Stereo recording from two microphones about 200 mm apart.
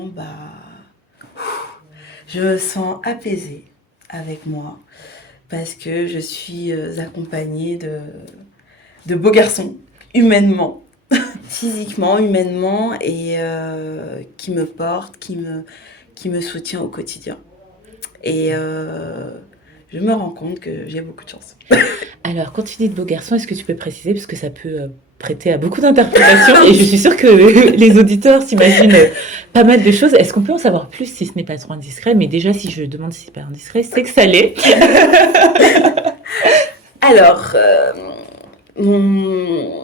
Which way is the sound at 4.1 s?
55° left (ahead or behind).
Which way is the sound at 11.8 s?
55° left (ahead or behind).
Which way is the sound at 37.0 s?
55° left (ahead or behind).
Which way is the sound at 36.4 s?
35° right (ahead or behind).